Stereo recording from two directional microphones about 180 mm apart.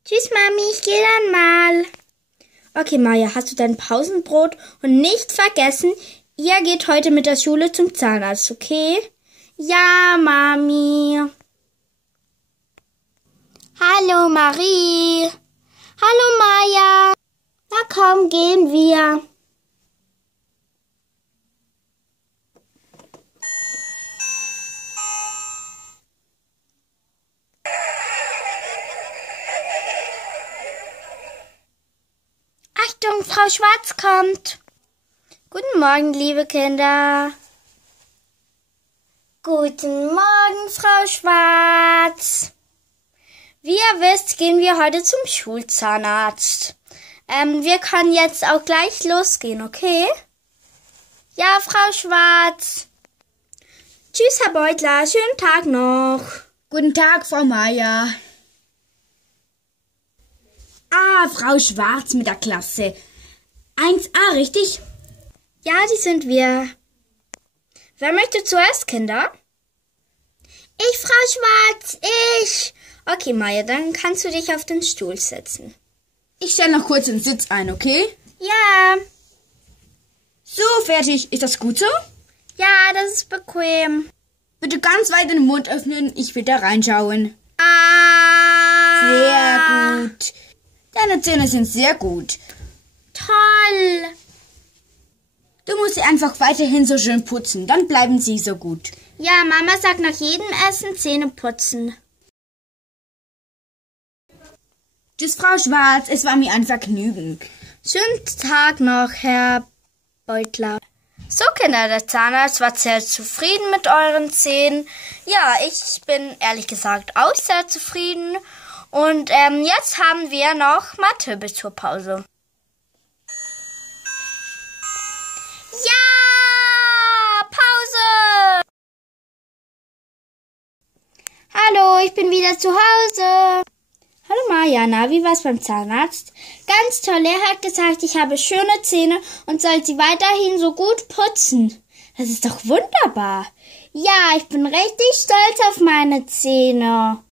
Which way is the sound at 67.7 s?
5° right (ahead or behind).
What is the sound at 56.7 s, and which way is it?
A woman's voice, 25° left (ahead or behind).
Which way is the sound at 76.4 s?
30° left (ahead or behind).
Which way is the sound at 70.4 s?
Centre (ahead or behind).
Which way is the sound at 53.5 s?
Centre (ahead or behind).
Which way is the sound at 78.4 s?
5° right (ahead or behind).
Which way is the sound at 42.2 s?
Centre (ahead or behind).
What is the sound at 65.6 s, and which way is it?
Child singing, centre (ahead or behind).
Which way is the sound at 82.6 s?
5° right (ahead or behind).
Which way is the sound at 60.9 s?
25° left (ahead or behind).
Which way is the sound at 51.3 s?
5° right (ahead or behind).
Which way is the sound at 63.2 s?
30° left (ahead or behind).